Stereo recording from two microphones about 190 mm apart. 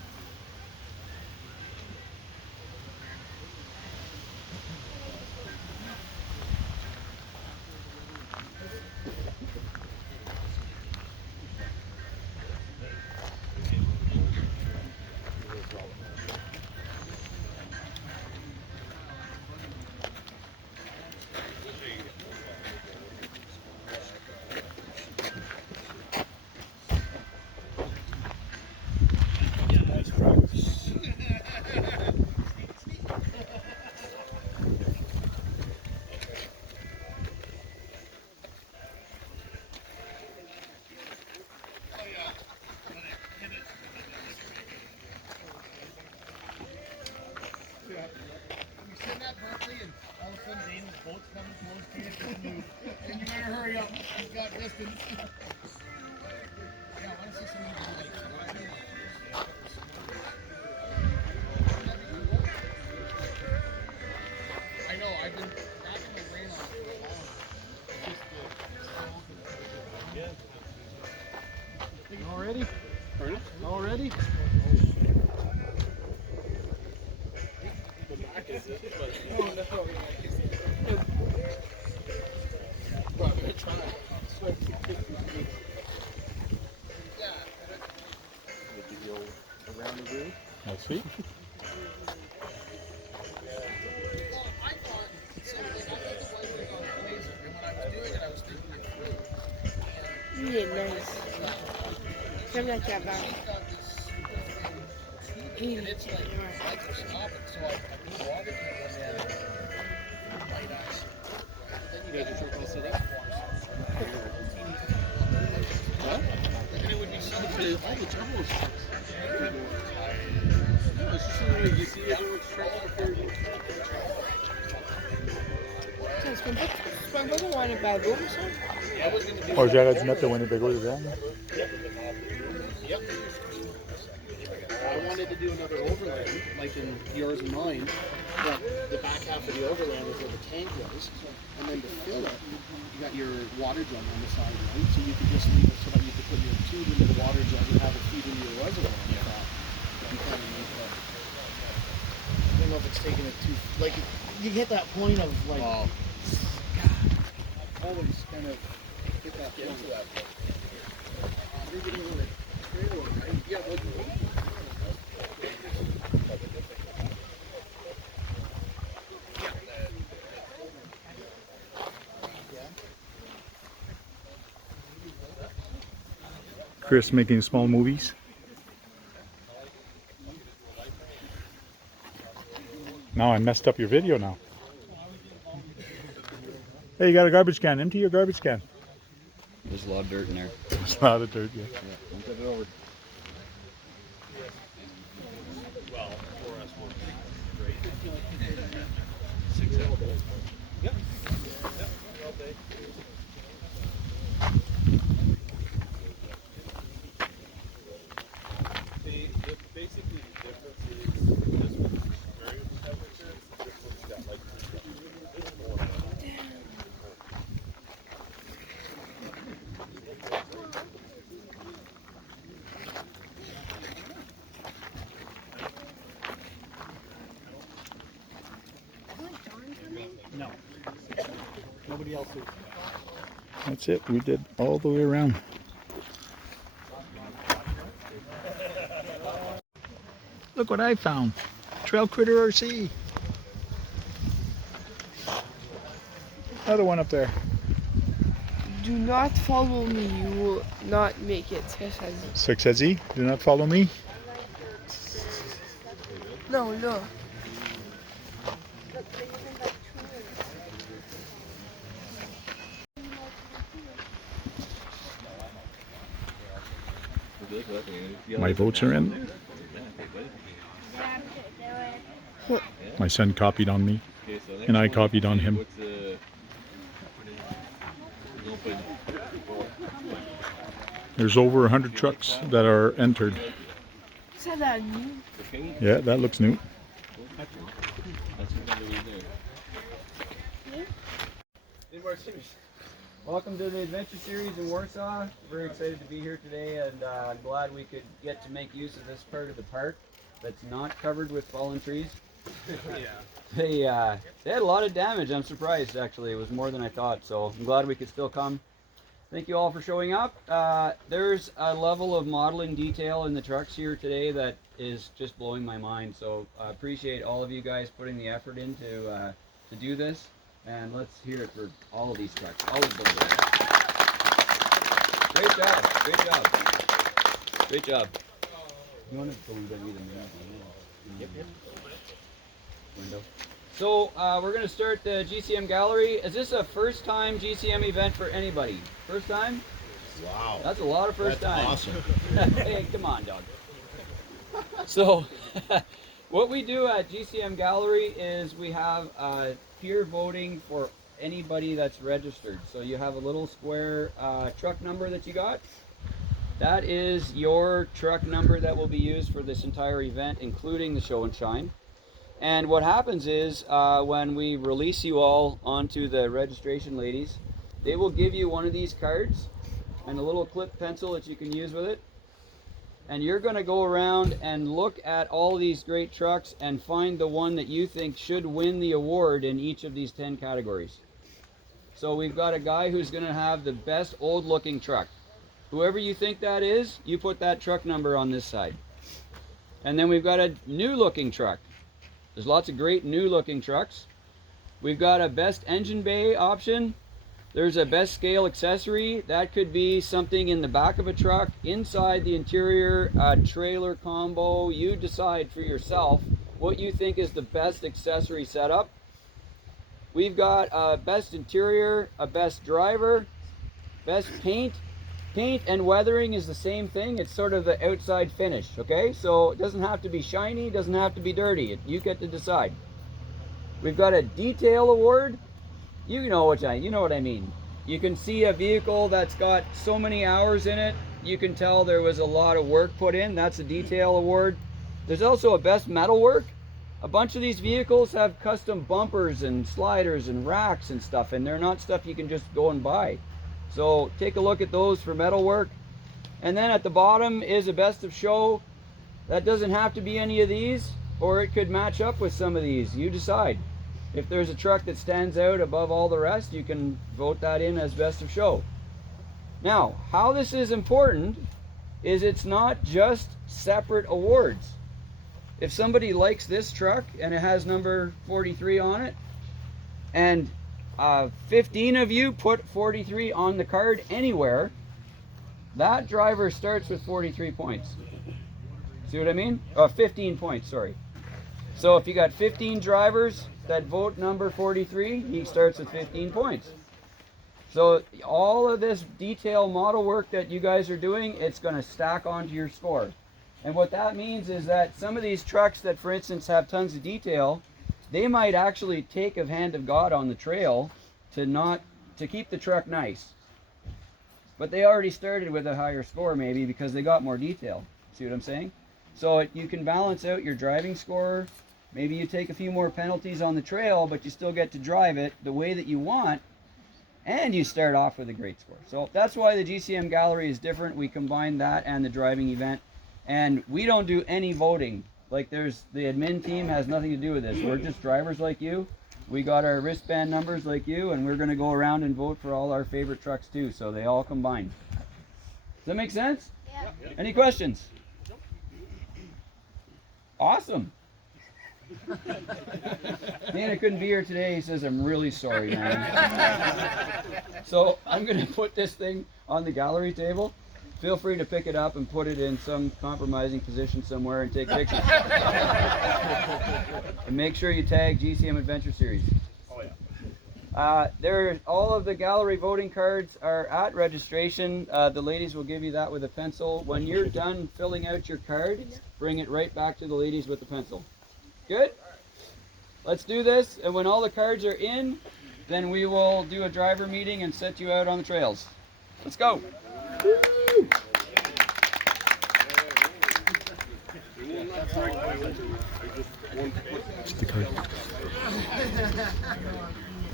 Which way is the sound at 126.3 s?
40° left (ahead or behind).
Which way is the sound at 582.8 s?
50° left (ahead or behind).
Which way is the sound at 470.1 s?
45° right (ahead or behind).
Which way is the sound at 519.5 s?
40° right (ahead or behind).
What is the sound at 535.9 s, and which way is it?
Speech, 45° right (ahead or behind).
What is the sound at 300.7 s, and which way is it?
Speech, 20° right (ahead or behind).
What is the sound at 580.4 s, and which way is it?
Clapping, 55° left (ahead or behind).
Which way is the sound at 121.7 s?
60° left (ahead or behind).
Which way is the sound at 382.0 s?
25° right (ahead or behind).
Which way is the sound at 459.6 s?
30° right (ahead or behind).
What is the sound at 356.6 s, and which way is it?
Speech, 45° right (ahead or behind).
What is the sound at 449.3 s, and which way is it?
Speech, 30° right (ahead or behind).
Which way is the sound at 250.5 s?
Centre (ahead or behind).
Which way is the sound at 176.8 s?
15° right (ahead or behind).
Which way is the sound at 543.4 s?
55° right (ahead or behind).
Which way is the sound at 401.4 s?
30° right (ahead or behind).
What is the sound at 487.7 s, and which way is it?
Speech, 25° right (ahead or behind).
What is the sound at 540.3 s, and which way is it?
Speech, 45° right (ahead or behind).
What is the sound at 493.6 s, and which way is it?
Speech, 30° left (ahead or behind).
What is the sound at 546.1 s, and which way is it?
Speech, 10° right (ahead or behind).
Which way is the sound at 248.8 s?
10° left (ahead or behind).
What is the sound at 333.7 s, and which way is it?
Speech, 30° right (ahead or behind).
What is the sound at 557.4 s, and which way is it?
Speech, 15° right (ahead or behind).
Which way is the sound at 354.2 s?
40° right (ahead or behind).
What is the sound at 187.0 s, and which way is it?
Speech, 15° left (ahead or behind).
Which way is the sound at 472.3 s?
35° right (ahead or behind).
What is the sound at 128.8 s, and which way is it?
Speech, 60° left (ahead or behind).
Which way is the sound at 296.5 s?
20° right (ahead or behind).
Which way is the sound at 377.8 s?
25° right (ahead or behind).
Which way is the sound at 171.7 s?
25° right (ahead or behind).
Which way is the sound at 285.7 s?
10° left (ahead or behind).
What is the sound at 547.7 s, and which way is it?
Speech, 35° right (ahead or behind).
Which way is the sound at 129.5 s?
10° left (ahead or behind).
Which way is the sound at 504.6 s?
35° right (ahead or behind).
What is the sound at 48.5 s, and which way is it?
Mechanisms, 40° left (ahead or behind).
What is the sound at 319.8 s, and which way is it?
Speech, 65° right (ahead or behind).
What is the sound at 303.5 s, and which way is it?
Speech, 25° right (ahead or behind).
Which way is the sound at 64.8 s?
65° left (ahead or behind).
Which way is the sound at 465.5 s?
45° right (ahead or behind).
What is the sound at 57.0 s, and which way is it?
Music, 65° left (ahead or behind).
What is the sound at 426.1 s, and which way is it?
Speech, 20° right (ahead or behind).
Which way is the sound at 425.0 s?
20° right (ahead or behind).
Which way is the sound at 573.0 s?
25° right (ahead or behind).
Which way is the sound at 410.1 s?
30° right (ahead or behind).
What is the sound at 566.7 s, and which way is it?
Speech, 20° right (ahead or behind).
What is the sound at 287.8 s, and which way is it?
Speech, 30° right (ahead or behind).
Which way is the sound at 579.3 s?
5° right (ahead or behind).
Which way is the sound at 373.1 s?
20° right (ahead or behind).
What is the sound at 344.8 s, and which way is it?
Speech, 30° right (ahead or behind).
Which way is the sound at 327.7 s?
45° right (ahead or behind).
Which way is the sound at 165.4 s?
65° right (ahead or behind).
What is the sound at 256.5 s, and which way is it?
Speech, 15° left (ahead or behind).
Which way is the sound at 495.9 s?
15° right (ahead or behind).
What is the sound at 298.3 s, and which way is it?
Speech, 20° right (ahead or behind).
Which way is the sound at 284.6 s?
45° left (ahead or behind).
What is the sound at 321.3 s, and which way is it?
Speech, 55° right (ahead or behind).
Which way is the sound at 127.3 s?
60° left (ahead or behind).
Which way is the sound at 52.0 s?
45° left (ahead or behind).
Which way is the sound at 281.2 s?
5° left (ahead or behind).